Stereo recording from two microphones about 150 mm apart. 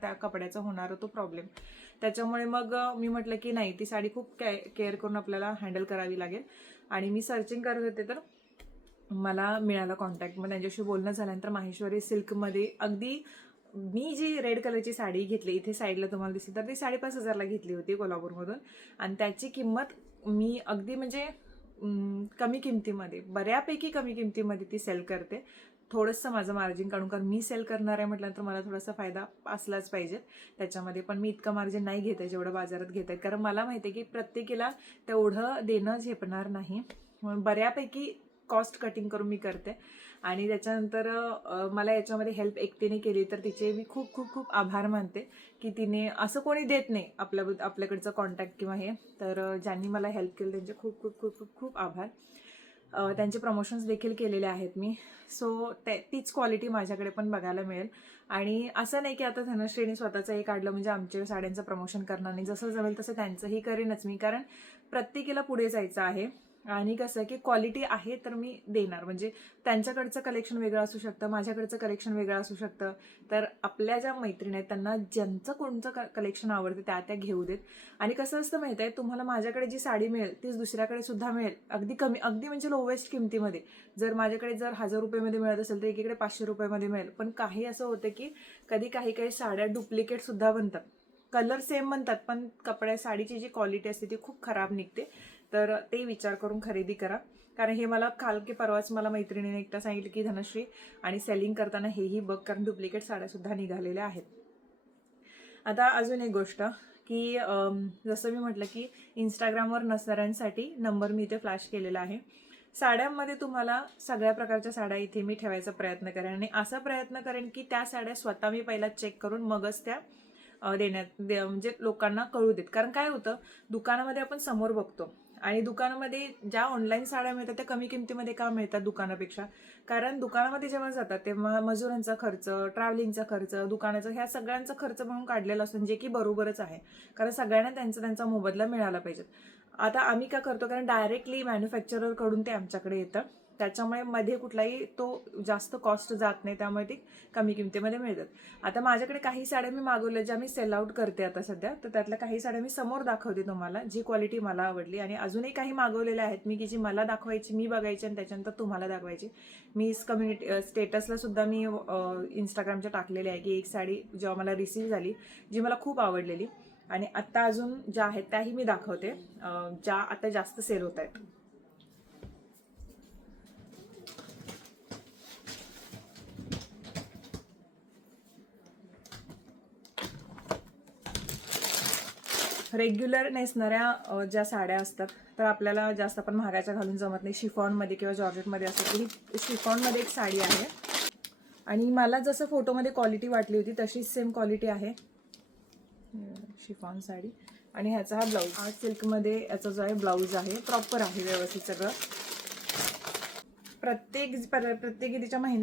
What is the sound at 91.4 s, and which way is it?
Speech, 15° right (ahead or behind).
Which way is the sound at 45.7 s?
15° right (ahead or behind).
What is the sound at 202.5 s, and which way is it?
Crumpling, centre (ahead or behind).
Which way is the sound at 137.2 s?
15° right (ahead or behind).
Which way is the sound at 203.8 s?
20° right (ahead or behind).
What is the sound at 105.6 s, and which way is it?
Speech, 15° right (ahead or behind).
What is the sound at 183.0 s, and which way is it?
Speech, 15° right (ahead or behind).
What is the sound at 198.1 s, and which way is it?
Speech, 5° left (ahead or behind).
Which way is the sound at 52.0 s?
15° right (ahead or behind).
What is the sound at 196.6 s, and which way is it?
Speech, 20° right (ahead or behind).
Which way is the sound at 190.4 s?
5° right (ahead or behind).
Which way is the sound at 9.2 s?
15° right (ahead or behind).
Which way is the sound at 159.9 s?
15° right (ahead or behind).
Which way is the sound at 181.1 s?
40° left (ahead or behind).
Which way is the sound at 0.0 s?
10° right (ahead or behind).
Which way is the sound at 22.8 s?
15° right (ahead or behind).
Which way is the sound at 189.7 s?
10° right (ahead or behind).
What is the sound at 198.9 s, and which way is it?
Speech, 20° right (ahead or behind).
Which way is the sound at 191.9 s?
15° right (ahead or behind).